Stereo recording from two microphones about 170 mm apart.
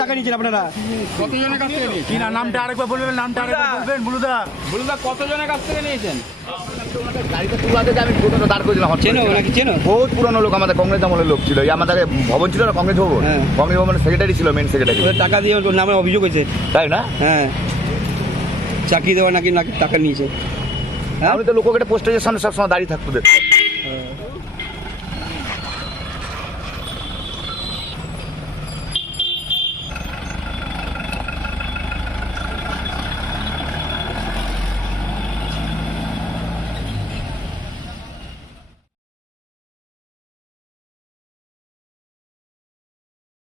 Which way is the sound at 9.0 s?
55° right (ahead or behind).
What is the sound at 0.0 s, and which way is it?
A man's voice, 25° left (ahead or behind).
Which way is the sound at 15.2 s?
40° right (ahead or behind).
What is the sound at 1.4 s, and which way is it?
Speech, 55° right (ahead or behind).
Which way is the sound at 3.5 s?
10° left (ahead or behind).